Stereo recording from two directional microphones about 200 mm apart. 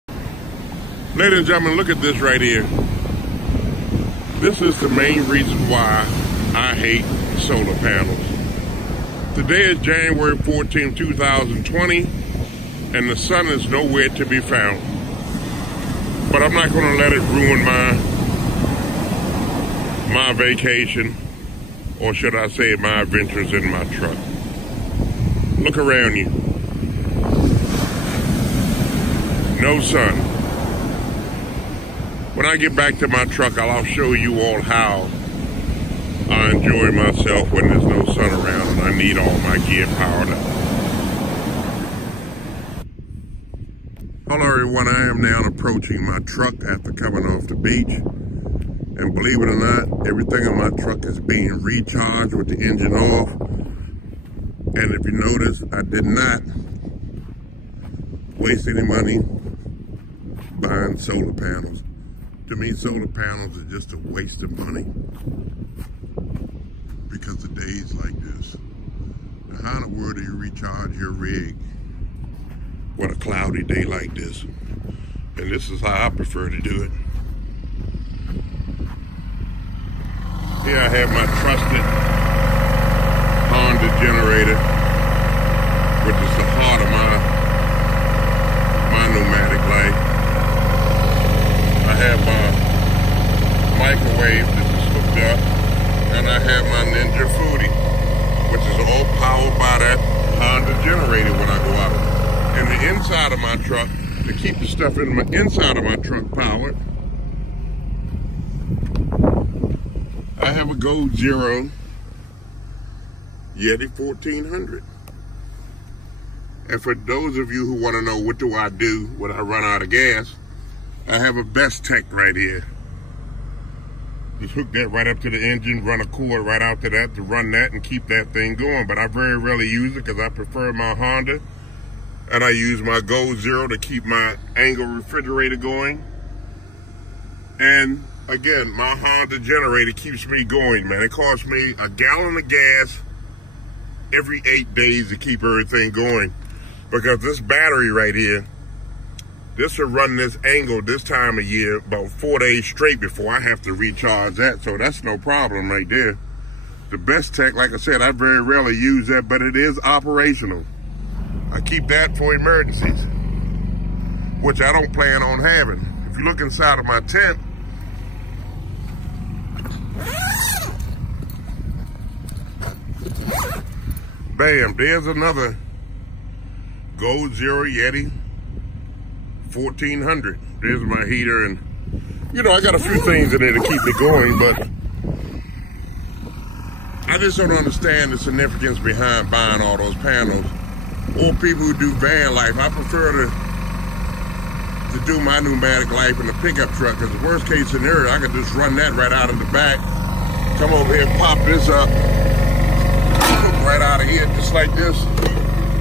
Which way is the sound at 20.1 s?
5° right (ahead or behind).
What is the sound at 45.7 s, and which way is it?
Speech, 15° right (ahead or behind).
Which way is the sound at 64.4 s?
10° right (ahead or behind).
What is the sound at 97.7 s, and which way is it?
Vehicle, 40° right (ahead or behind).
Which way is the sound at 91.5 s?
35° right (ahead or behind).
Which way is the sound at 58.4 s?
15° right (ahead or behind).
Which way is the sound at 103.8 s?
50° left (ahead or behind).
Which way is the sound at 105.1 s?
10° right (ahead or behind).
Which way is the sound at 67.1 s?
5° right (ahead or behind).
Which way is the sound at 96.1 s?
Centre (ahead or behind).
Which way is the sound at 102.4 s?
Centre (ahead or behind).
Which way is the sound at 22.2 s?
5° right (ahead or behind).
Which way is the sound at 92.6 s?
35° right (ahead or behind).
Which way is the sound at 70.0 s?
5° right (ahead or behind).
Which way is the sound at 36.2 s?
5° right (ahead or behind).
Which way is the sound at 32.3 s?
5° right (ahead or behind).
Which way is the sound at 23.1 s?
5° right (ahead or behind).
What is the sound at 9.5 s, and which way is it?
Speech, 5° right (ahead or behind).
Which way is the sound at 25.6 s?
5° right (ahead or behind).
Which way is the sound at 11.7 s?
60° left (ahead or behind).